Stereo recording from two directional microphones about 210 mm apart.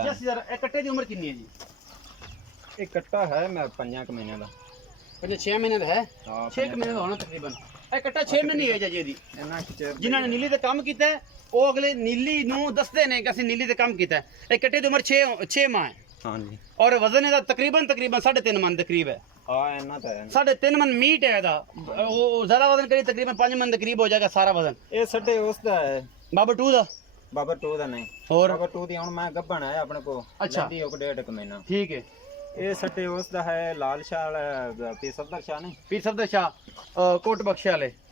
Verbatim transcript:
ਜੱਸੀ ਯਾਰ ਇਹ ਕੱਟੇ ਦੀ ਉਮਰ ਕਿੰਨੀ ਹੈ ਜੀ? ਇਹ ਕੱਟਾ ਹੈ ਮੈਂ ਪੰਜਾਂ ਕੁ ਮਹੀਨਿਆਂ ਦਾ। ਅੱਛਾ ਛੇ ਮਹੀਨੇ ਦਾ ਹੈ? ਹਾਂ ਛੇ ਮਹੀਨੇ ਦਾ ਹੋਣਾ ਤਕਰੀਬਨ। ਇਹ ਕੱਟਾ ਛੇ ਮਹੀਨੇ ਹੋ ਜਾ ਜੀ ਇਹਦੀ। ਜਿਨ੍ਹਾਂ ਨੇ ਨੀਲੀ ਤੇ ਕੰਮ ਕੀਤਾ ਉਹ ਅਗਲੇ ਨੀਲੀ ਨੂੰ ਦੱਸਦੇ ਨੇ ਕਿ ਅਸੀਂ ਨੀਲੀ ਤੇ ਕੰਮ ਕੀਤਾ। ਇਹ ਕੱਟੇ ਦੀ ਉਮਰ ਛੇ ਛੇ ਮਾਹ ਹੈ। ਹਾਂਜੀ। ਔਰ ਵਜ਼ਨ ਇਹਦਾ ਤਕਰੀਬਨ ਤਕਰੀਬਨ ਸਾਢੇ ਤਿੰਨ ਮਨ ਦੇ ਕਰੀਬ ਹੈ। ਹਾਂ ਇੰਨਾ ਤਾਂ ਹੈ। ਸਾਢੇ ਤਿੰਨ ਮਨ ਮੀਟ ਹੈ ਇਹਦਾ। ਉਹ ਜ਼ਿਆਦਾ ਵਜ਼ਨ ਕਰੀ ਤਕਰੀਬਨ ਪੰਜ ਮਨ ਦੇ ਕਰੀਬ ਹੋ ਜਾਏਗਾ ਸਾਰਾ ਵਜ਼ਨ। ਇਹ ਸਾਡੇ ਉਸ ਦਾ ਹੈ Babur to the. Babur to ਦਾ ਨਹੀਂ ਹੋਰ ਬਾਬਰ ਟੂ ਦੀ ਹੁਣ ਮੈਂ ਗੱਭਣ ਆਇਆ ਆਪਣੇ ਕੋ। ਅੱਛਾ ਦੀ ਉਹ ਡੇਢ ਕੁ ਮਹੀਨਾ। ਠੀਕ ਹੈ। ਇਹ ਸਾਡੇ ਉਸ ਦਾ ਹੈ ਲਾਲ ਸ਼ਾਹ ਪੀਰ ਸਫਦਰ ਸ਼ਾਹ ਨਹੀਂ ਪੀਰ ਸਫਦਰ ਸ਼ਾਹ ਕੋਟ ਬਖਸ਼ੇ ਵਾਲੇ।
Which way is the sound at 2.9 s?
40° right (ahead or behind).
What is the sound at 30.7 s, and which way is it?
A man's voice, 20° left (ahead or behind).